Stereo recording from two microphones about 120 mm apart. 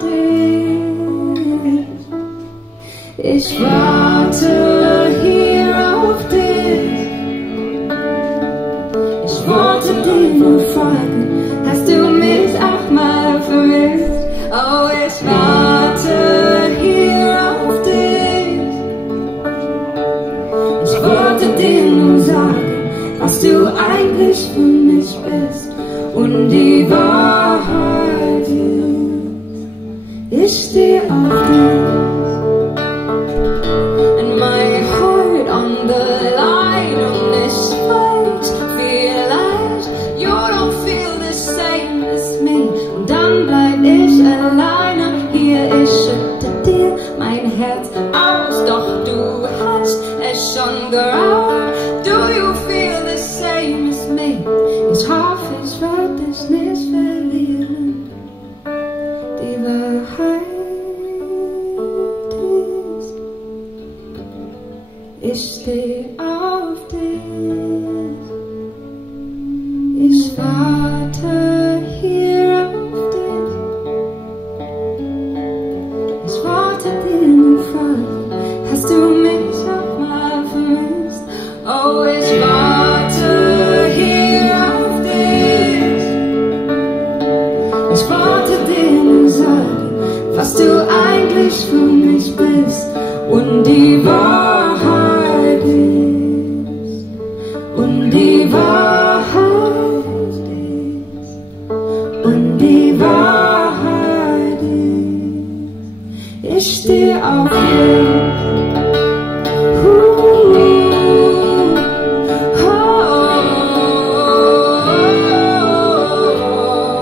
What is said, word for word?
Ich warte hier auf dich. Ich wollte dir nur folgen. Hast du mich auch mal vermisst? Oh, ich warte hier auf dich. Ich wollte dir nur sagen, was du eigentlich für mich bist. Und die Wahrheit ist, ich stehe auf dich. Schon geraucht. Do you feel the same as me? Ich hoffe, ich werde dich nicht verlieren. Die Wahrheit ist, ich stehe auf dich. Ich warte hier auf dich. Ich warte dir nur folgen. Hast du mich? Oh, ich warte hier auf dich. Ich wollte dir nur sagen, was du eigentlich für mich bist. Und die Wahrheit ist, und die Wahrheit ist, und die Wahrheit ist, ich stehe auf dich.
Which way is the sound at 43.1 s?
15° left (ahead or behind).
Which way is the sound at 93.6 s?
15° left (ahead or behind).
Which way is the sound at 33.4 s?
15° left (ahead or behind).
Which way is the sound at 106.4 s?
15° left (ahead or behind).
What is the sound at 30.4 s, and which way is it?
Music, 15° left (ahead or behind).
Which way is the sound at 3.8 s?
15° left (ahead or behind).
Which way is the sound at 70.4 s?
15° left (ahead or behind).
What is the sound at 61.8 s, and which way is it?
Music, 15° left (ahead or behind).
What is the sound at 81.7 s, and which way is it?
Music, 15° left (ahead or behind).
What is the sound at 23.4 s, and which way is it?
Music, 15° left (ahead or behind).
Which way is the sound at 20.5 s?
15° left (ahead or behind).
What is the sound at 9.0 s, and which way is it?
Music, 15° left (ahead or behind).